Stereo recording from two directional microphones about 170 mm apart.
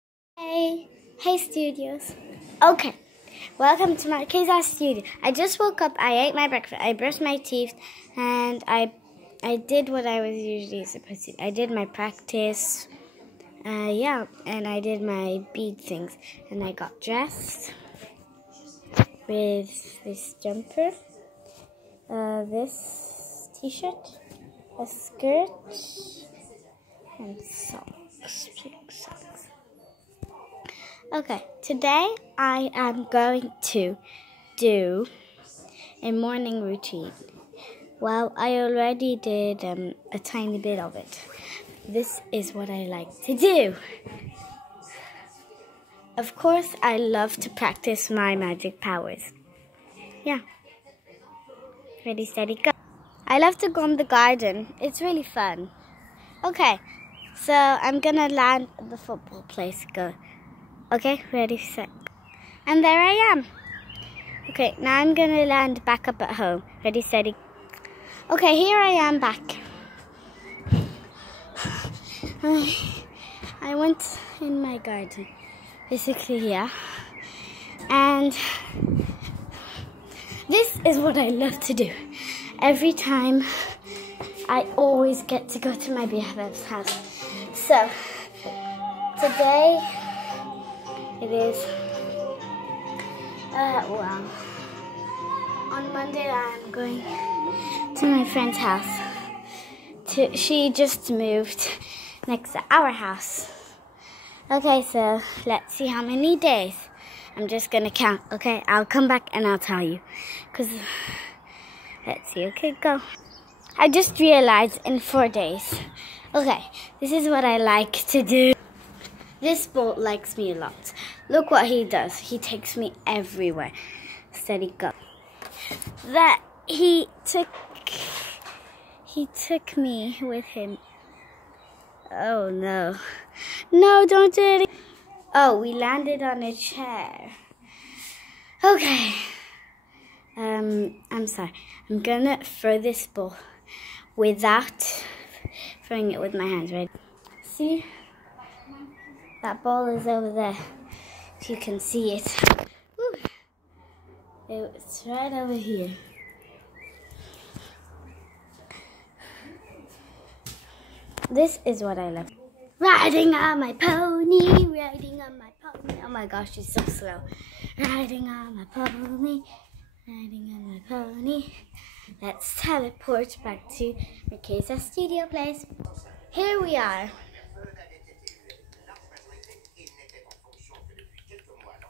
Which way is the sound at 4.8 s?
10° right (ahead or behind).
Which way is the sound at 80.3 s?
15° left (ahead or behind).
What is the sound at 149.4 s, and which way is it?
Speech, 5° left (ahead or behind).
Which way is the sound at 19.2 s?
5° left (ahead or behind).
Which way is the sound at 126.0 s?
10° left (ahead or behind).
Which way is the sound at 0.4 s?
Centre (ahead or behind).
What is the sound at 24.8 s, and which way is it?
A woman's voice, 20° right (ahead or behind).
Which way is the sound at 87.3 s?
10° left (ahead or behind).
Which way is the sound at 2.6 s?
5° left (ahead or behind).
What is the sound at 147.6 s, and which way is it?
Speech, 10° left (ahead or behind).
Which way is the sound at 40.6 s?
15° left (ahead or behind).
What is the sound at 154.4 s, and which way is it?
A woman's voice, 25° left (ahead or behind).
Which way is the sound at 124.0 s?
15° right (ahead or behind).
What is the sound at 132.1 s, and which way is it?
A woman's voice, 5° right (ahead or behind).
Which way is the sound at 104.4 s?
20° right (ahead or behind).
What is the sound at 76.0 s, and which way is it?
A child's voice, 10° left (ahead or behind).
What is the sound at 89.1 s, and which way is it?
A child's voice, 15° left (ahead or behind).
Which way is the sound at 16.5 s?
20° right (ahead or behind).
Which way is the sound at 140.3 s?
10° right (ahead or behind).